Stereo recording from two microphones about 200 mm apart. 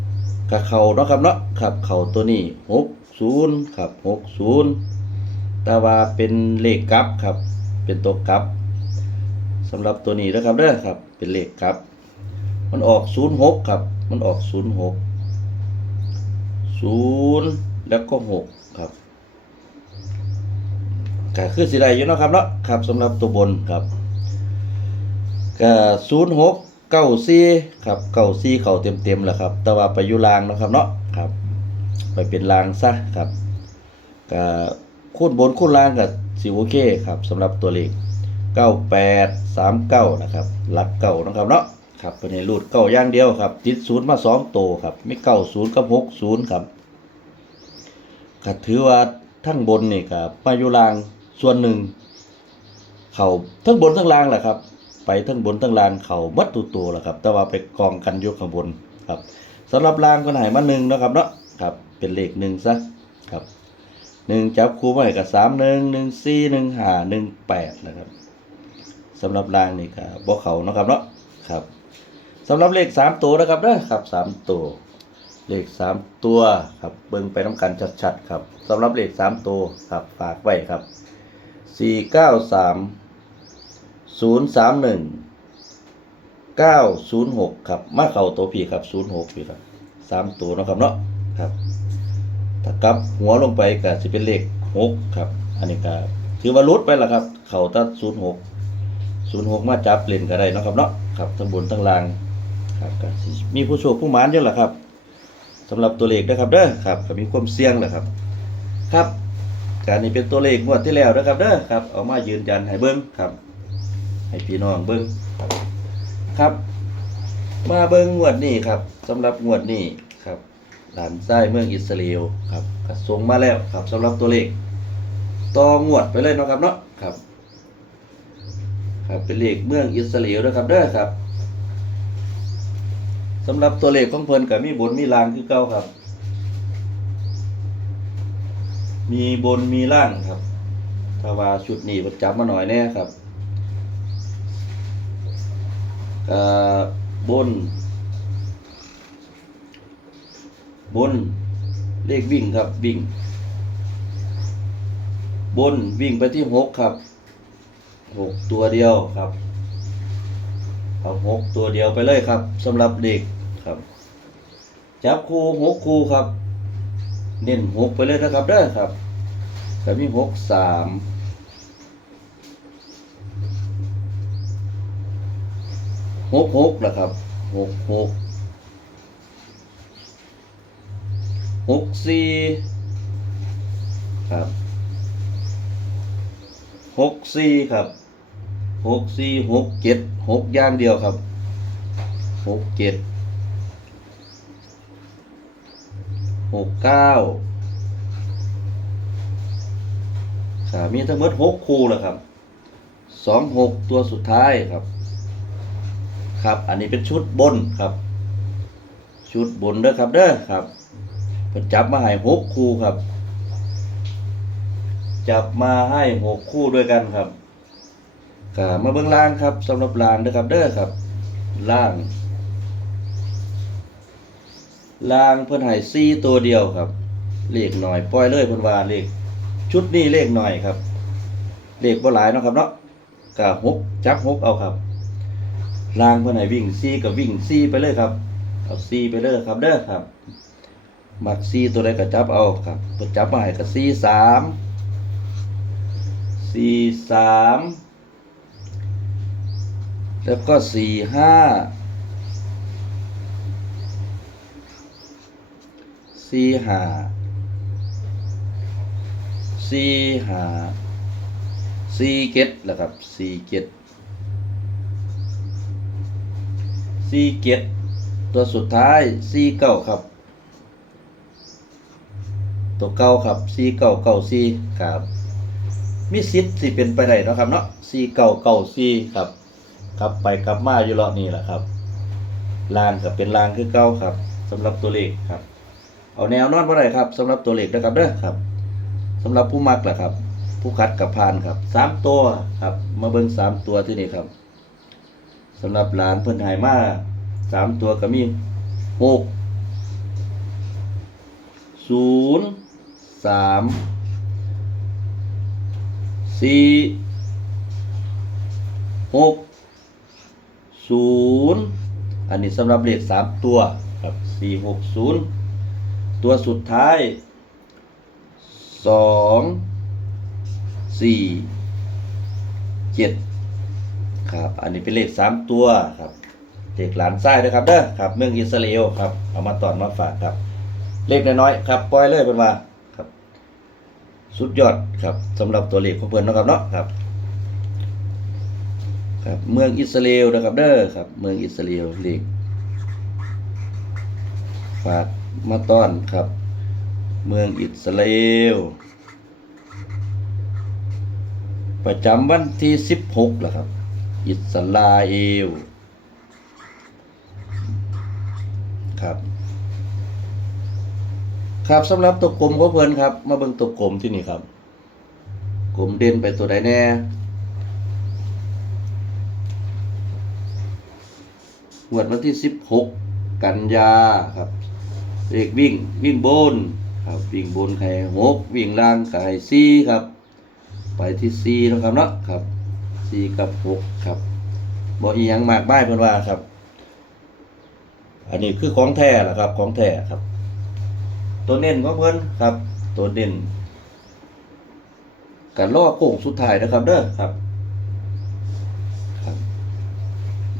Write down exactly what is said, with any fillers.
กับเข่าเนาะครับเนาะครับเข่าตัวนี้หกศูนย์ครับหกศูนย์แต่ว่าเป็นเลขกลับครับเป็นตัวกลับสำหรับตัวนี้นะครับเด้อครับเป็นเลขกลับมันออกศูนย์หกครับมันออกศูนย์หกศูนย์แล้วก็หกครับก็คือสิได้อยู่เนาะครับเนาะครับสำหรับตัวบนครับก็ศูนย์หกเก้าสี่ครับเก้าสี่เข่าเต็มเต็มแหละครับแต่ว่าไปอยู่ลางนะครับเนาะครับไปเป็นลางซะครับก็คูณบนคูณล่างกับสิโอเคครับสำหรับตัวเลขเก้าแปดสามเก้านะครับหลักเก้านะครับเนาะครับเป็นรูดเก้าอย่างเดียวครับติดศูนย์มาสองตัวครับไม่เก้าศูนย์กับหกศูนย์ครับก็ถือว่าทั้งบนนี่ครับมาอยู่ล่างส่วนหนึ่งเข่าทั้งบนทั้งล่างแหละครับไปทั้งบนทั้งล่างเข่ามัดตัวตัวแหละครับแต่ว่าไปกองกันยกข้างบนครับสำหรับล่างก็หายมาหนึ่งนะครับเนาะครับเป็นเลขหนึ่งซะครับหนึ่งจับคู่ไว้กับสามหนึ่งหนึ่งสี่หนึ่งห้าหนึ่งแปดนะครับสำหรับล่างนี่ครับบ่เข่านะครับเนาะครับสำหรับเลขสามตัวนะครับเด้อครับสามตัวเลขสามตัวครับเบิ่งไปน้ำกันชัดๆครับสำหรับเลขสามตัวครับฝากไว้ครับสี่เก้าสามศูนย์สามหนึ่งเก้าศูนย์หกครับมาเข่าตัวพี่ครับศูนย์หกพี่ครับสามตัวนะครับเนาะครับถ้ากลับหัวลงไปก็จะเป็นเลขหกครับอันนี้ก็ถือว่าลุดไปแล้วครับเข่าตัดศูนย์หกศูนย์หกมาจับเล่นก็ได้นะครับเนาะครับทั้งบนทั้งล่างครับก็มีผู้โชคผู้หมานเยอะแหละครับสำหรับตัวเลขนะครับเด้อครับก็มีความเสี่ยงแหละครับครับการนี้เป็นตัวเลขงวดที่แล้วนะครับเด้อครับเอามายืนยันให้เบิ้งครับให้พี่น้องเบิ้งครับมาเบิ้งงวดนี้ครับสำหรับงวดนี้ครับหลานไส้เมืองอิสราเอลครับก็ส่งมาแล้วครับสำหรับตัวเลขต่องวดไปเลยนะครับเนาะครับครับเป็นเลขเมืองอิสราเอลนะครับเด้อครับสำหรับตัวเลขของเพิ่นก็มีบนมีล่างคือเก่าครับมีบนมีล่างครับถ้าว่าชุดนี้ประจับมาหน่อยแน่ครับอ่าบนบนเลขวิ่งครับวิ่งบนวิ่งไปที่หกครับหกตัวเดียวครับเอาหกตัวเดียวไปเลยครับสำหรับเด็กครับจับคู่หกคู่ครับเน้นหกไปเลยนะครับเด้อครับแต่มีหกสามหกหกนะครับหกหกหกสี่ครับหกสี่ครับหกสี่หกเจ็ดหกอย่างเดียวครับหกเจ็ดหกเก้าครับมีทั้งหมดหกคู่แล้วครับ สองหกตัวสุดท้ายครับครับอันนี้เป็นชุดบนครับชุดบนเด้อครับเด้อครับก็จับมาให้หกคู่ครับจับมาให้หกคู่ด้วยกันครับก็มาเบิ่งล่างครับสำหรับล่างเด้อครับเด้อครับล่างล่างเพิ่นให้สี่ตัวเดียวครับเลขหน่อยปล่อยเลยเพิ่นว่าเลขชุดนี้เลขหน่อยครับเลขบ่หลายเนาะครับเนาะก็หกจับหกเอาครับล่างเพิ่นให้วิ่งสี่ก็วิ่งสี่ไปเลยครับเอาสี่ไปเลยครับเด้อครับมักสี่ตัวใดก็จับเอาครับเพิ่นจับมาให้ก็สี่สามสี่สามแล้วก็สี่ห้าสี่ห้าสี่ห้าสี่เจ็ดแล้วครับสี่เจ็ดสี่เจ็ดตัวสุดท้ายสี่เก้าครับตัวเก้าครับสี่เก้าเก้าสี่ครับมีสิทธิ์สิเป็นไปได้เนาะครับเนาะสี่เก้าเก้าสี่ครับกลับไปกลับมาอยู่รอบนี้แหละครับลางกับเป็นลางคือเก้าครับสำหรับตัวเลขครับเอาแนวนอนบ่ได้ครับสำหรับตัวเลขนะครับเด้อครับสำหรับผู้มักแหละครับผู้คัดกับพานครับสามตัวครับมาเบิ่งสามตัวที่นี่ครับสำหรับหลานเพิ่นให้มาสามตัวก็มีหกศูนย์สามสี่หกศูนย์อันนี้สำหรับเลขสามตัวครับสี่หกศูนย์ตัวสุดท้ายสองสี่เจ็ดครับอันนี้เป็นเลขสามตัวครับเลขหลานไส้นะครับเด้อครับเมืองอิสราเอลครับเอามาตอนมาฝากครับเลขน้อยๆครับปล่อยเลยเพิ่นว่าครับสุดยอดครับสำหรับตัวเลขของเพิ่นเนาะครับเนาะครับครับเมืองอิสราเอลนะครับเด้อครับเมืองอิสราเอลเลขฝากมาต้อนครับเมืองอิสราเอลประจำวันที่สิบหกแล้วครับอิสราเอลครับครับสำหรับตัวกลมของเพิ่นครับมาเบิ่งตัวกลมที่นี่ครับกลมเด่นไปตัวใดแน่งวดวันที่สิบหกกันยาครับเลขวิ่งวิ่งบนครับวิ่งบนให้หกวิ่งล่างก็ให้สี่ครับไปที่สี่นะครับเนาะครับสี่กับหกครับบ่อีหยังมากมายเพิ่นว่าครับอันนี้คือของแท้ล่ะครับของแท้ครับตัวเน้นของเพิ่นครับตัวเน้นกันรอโค้งสุดท้ายนะครับเด้อครับ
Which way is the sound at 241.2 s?
45° left (ahead or behind).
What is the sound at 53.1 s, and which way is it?
Speech, 35° left (ahead or behind).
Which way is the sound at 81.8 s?
15° left (ahead or behind).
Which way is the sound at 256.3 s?
45° left (ahead or behind).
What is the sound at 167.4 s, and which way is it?
Speech, 50° left (ahead or behind).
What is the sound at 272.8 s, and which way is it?
Speech, 40° left (ahead or behind).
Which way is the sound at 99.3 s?
30° left (ahead or behind).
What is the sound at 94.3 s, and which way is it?
Speech, 35° left (ahead or behind).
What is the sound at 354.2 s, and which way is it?
Speech, 45° left (ahead or behind).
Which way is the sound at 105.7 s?
30° left (ahead or behind).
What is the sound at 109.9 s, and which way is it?
Speech, 45° left (ahead or behind).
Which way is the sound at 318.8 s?
45° left (ahead or behind).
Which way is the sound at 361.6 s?
45° left (ahead or behind).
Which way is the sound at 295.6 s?
45° left (ahead or behind).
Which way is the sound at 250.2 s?
45° left (ahead or behind).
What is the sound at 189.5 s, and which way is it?
Speech, 45° left (ahead or behind).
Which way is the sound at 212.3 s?
45° left (ahead or behind).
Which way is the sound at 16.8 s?
40° left (ahead or behind).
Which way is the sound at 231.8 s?
45° left (ahead or behind).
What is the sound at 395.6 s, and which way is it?
Speech, 50° left (ahead or behind).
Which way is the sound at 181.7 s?
50° left (ahead or behind).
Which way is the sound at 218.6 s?
45° left (ahead or behind).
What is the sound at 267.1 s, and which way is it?
Speech, 50° left (ahead or behind).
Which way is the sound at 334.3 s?
40° left (ahead or behind).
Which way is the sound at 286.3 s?
45° left (ahead or behind).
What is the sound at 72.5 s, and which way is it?
Speech, 35° left (ahead or behind).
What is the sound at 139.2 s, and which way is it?
Speech, 50° left (ahead or behind).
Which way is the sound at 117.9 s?
45° left (ahead or behind).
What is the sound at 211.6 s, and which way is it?
Speech, 45° left (ahead or behind).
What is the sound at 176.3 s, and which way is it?
Speech, 50° left (ahead or behind).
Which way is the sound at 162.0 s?
50° left (ahead or behind).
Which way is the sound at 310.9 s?
45° left (ahead or behind).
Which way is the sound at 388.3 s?
35° left (ahead or behind).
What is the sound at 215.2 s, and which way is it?
Speech, 45° left (ahead or behind).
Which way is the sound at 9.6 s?
40° left (ahead or behind).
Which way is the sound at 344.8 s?
45° left (ahead or behind).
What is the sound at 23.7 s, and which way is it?
Speech, 35° left (ahead or behind).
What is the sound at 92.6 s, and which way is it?
Speech, 35° left (ahead or behind).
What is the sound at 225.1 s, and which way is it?
Speech, 45° left (ahead or behind).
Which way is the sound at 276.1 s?
40° left (ahead or behind).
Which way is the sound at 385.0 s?
50° left (ahead or behind).